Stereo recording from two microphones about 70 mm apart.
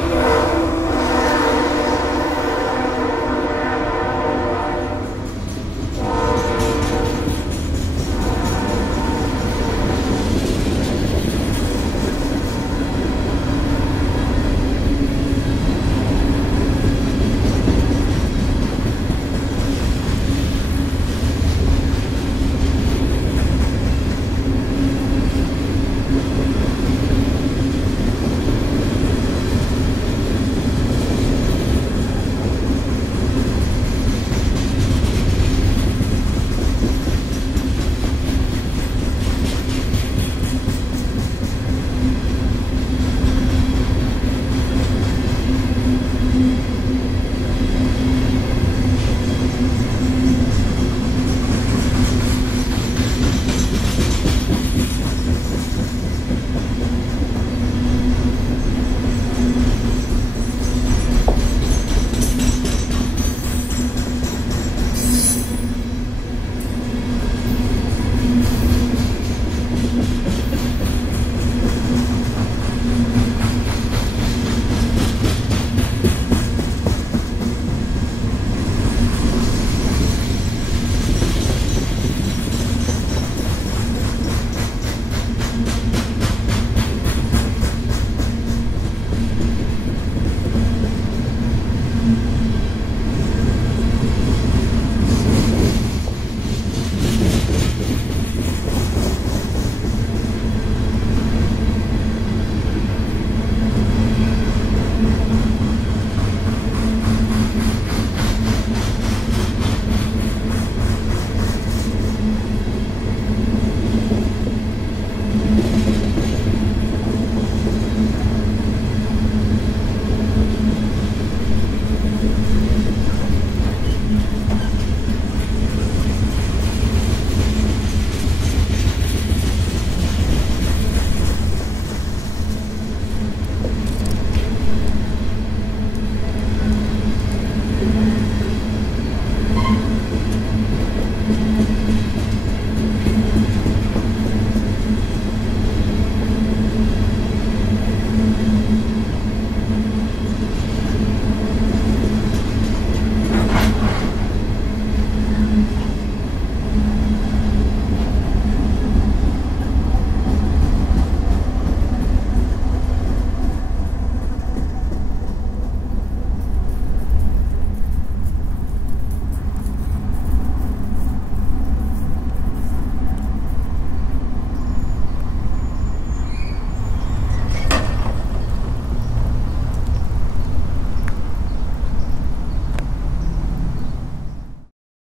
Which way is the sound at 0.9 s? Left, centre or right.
Left.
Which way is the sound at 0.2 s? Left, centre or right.
Left.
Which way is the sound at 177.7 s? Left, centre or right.
Right.